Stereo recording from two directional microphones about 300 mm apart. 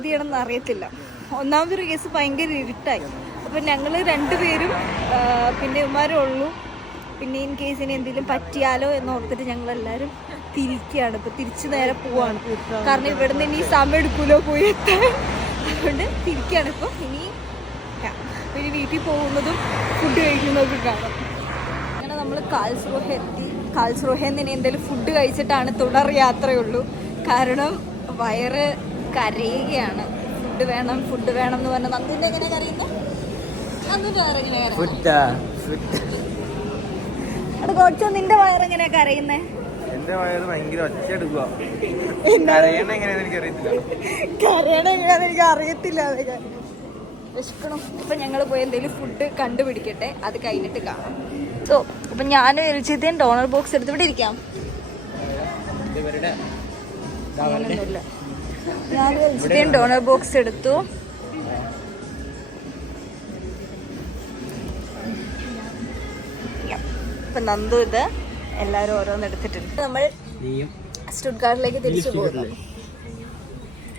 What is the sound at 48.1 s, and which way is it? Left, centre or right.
A woman's voice, centre.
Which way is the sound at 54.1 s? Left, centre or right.
Left.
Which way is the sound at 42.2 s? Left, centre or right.
Centre.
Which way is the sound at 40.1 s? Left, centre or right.
Centre.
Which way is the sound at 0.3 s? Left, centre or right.
Centre.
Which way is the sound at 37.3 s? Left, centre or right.
Centre.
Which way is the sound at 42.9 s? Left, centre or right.
Centre.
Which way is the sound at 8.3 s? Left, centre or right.
Centre.